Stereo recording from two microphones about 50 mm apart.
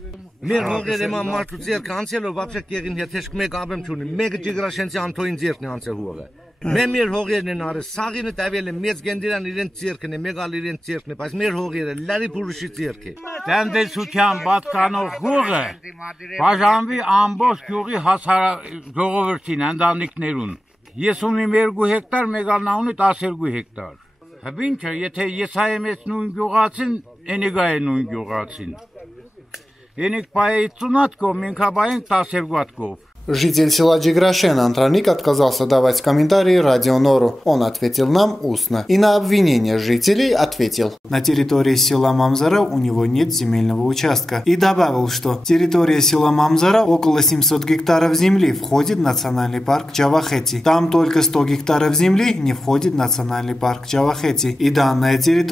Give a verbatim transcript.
Մեր հողերը մամարտու ձեր կանցելով вообще կեղին հետ հեշք մեկ ապեմ չունի, մեկը ջիգրաշենցի անթոյին ձերքն է անցել հողը։ Մեր մեր հողերն են արել, սաղինը տավել է մեծ գենդիրան իրեն ձերքն է, մեգալ իրեն ձերքն է, բայց մեր հողերը լարի փուրուշի ձերք է։ Տնտեսության պատկանող հողը բաժանվի ամբողջ գյուղի ժողովրդին, ընտանիքներուն։ Ես ունիմ երկու հեկտար, մեգալն ունի տասներկու հեկտար։ Հբինչը, եթե ես հայեմ ես նույն գյուղացին, ենիգա է նույն գյուղացին։ Ենիգ պայից ծունատ կով, մինքաբայենք տասներկու հատ կով։ Житель села Джиграшен Антраник отказался давать комментарии Радио Нору. Он ответил нам устно. И на обвинение жителей ответил. На территории села Мамзара у него нет земельного участка. И добавил, что территория села Мамзара около семисот гектаров земли входит в национальный парк Джавахети. Там только сто гектаров земли не входит в национальный парк Джавахети. И данная территория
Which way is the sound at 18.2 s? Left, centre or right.
Right.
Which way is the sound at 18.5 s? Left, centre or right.
Centre.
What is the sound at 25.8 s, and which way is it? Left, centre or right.
A man's voice, right.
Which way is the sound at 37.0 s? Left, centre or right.
Centre.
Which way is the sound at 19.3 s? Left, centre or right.
Centre.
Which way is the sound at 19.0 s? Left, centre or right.
Right.